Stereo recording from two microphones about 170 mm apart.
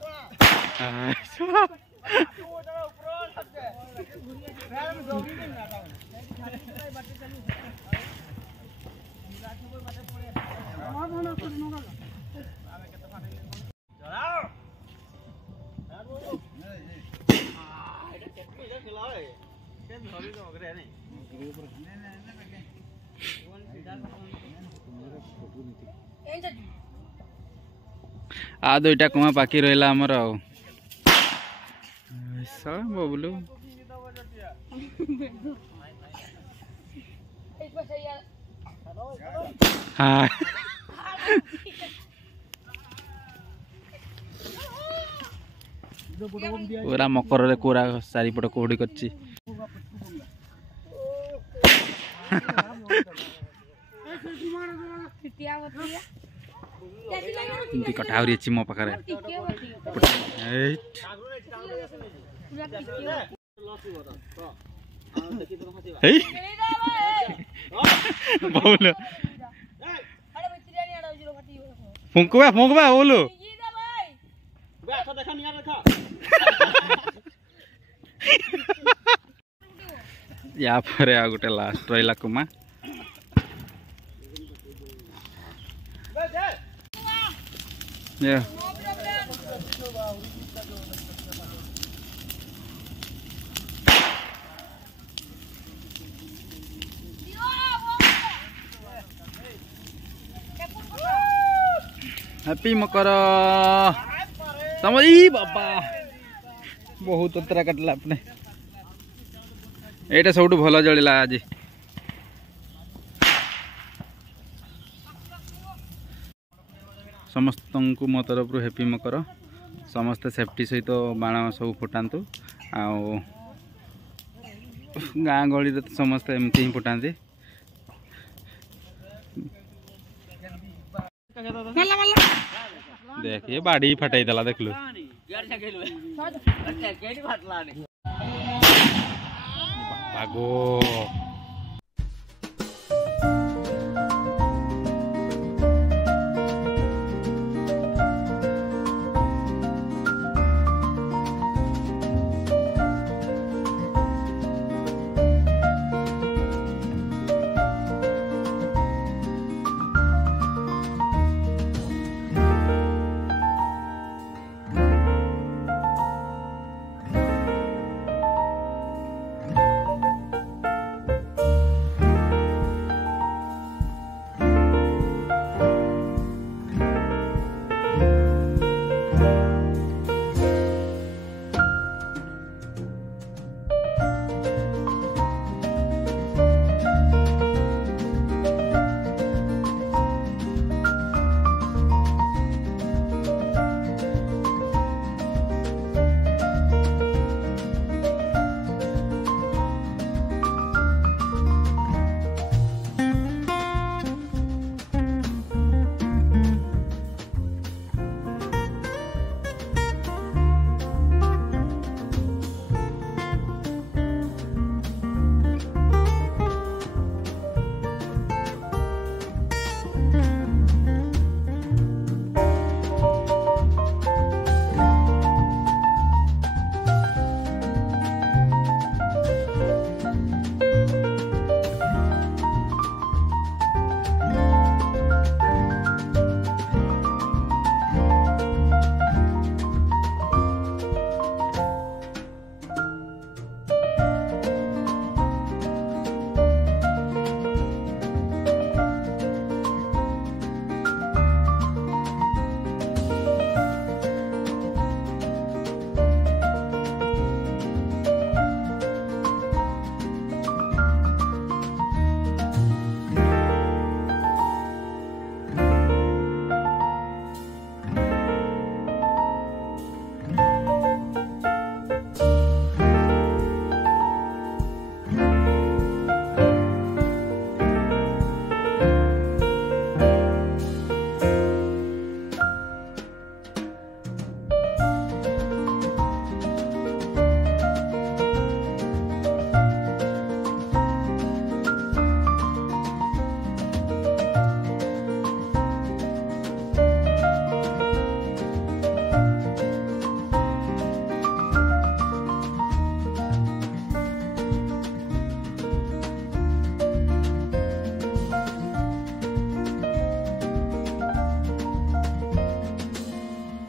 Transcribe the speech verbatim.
आ दुईटा कुआ बाकी रहा आमर बबलू हाँ पूरा मकर रे कोरा चारिपट कोहड़ी करछि इनती कटावरी अछि मो पकरे ए बोलो फुंकवा फुंकवा बोलो देखा निया देखा या पर आ गोटे लास्ट रहिला कुमा ये हैप्पी मकर समझी बाबा बहुत उतरा कटला अपने एटा सब भल जलिला आज समस्त को मो तरफ हैप्पी मकर समस्त सेफ्टी सहित बाण सब फुटातु आउ गाँ गहली तो समस्त एमती ही फुटाती देखिए बाड़ी फटाई देला देख लो भागो।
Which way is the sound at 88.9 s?
70° left (ahead or behind).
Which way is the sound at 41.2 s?
Centre (ahead or behind).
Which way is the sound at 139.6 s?
45° left (ahead or behind).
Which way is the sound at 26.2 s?
45° left (ahead or behind).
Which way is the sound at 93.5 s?
Centre (ahead or behind).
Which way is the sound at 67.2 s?
40° right (ahead or behind).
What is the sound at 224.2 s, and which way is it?
Music, centre (ahead or behind).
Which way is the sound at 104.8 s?
5° left (ahead or behind).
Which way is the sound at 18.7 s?
40° right (ahead or behind).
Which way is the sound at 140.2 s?
Centre (ahead or behind).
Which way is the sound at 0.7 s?
Centre (ahead or behind).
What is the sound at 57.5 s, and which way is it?
Speech, centre (ahead or behind).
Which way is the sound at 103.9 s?
45° left (ahead or behind).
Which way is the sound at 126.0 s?
10° left (ahead or behind).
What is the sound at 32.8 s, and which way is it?
Speech, 10° left (ahead or behind).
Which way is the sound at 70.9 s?
Centre (ahead or behind).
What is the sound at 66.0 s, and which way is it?
Speech, 10° left (ahead or behind).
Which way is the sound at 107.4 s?
50° right (ahead or behind).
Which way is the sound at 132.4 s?
Centre (ahead or behind).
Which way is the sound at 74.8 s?
45° right (ahead or behind).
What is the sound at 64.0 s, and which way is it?
Speech, 20° right (ahead or behind).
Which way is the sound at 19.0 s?
20° right (ahead or behind).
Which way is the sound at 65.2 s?
40° right (ahead or behind).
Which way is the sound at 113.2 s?
Centre (ahead or behind).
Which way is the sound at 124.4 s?
5° left (ahead or behind).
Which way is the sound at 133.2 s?
10° left (ahead or behind).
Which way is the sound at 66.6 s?
Centre (ahead or behind).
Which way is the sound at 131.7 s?
60° left (ahead or behind).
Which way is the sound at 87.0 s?
90° left.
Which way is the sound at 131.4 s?
45° left (ahead or behind).